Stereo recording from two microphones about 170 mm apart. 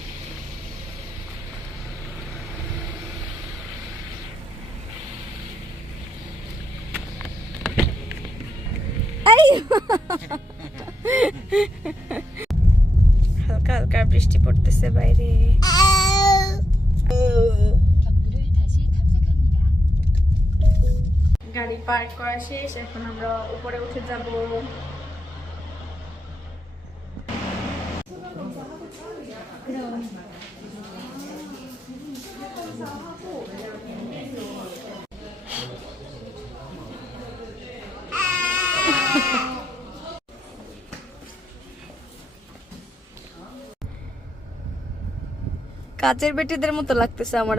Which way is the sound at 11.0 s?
10° right (ahead or behind).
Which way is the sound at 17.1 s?
5° right (ahead or behind).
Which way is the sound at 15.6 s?
25° left (ahead or behind).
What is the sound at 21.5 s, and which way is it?
A woman's voice, 20° left (ahead or behind).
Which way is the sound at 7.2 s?
10° left (ahead or behind).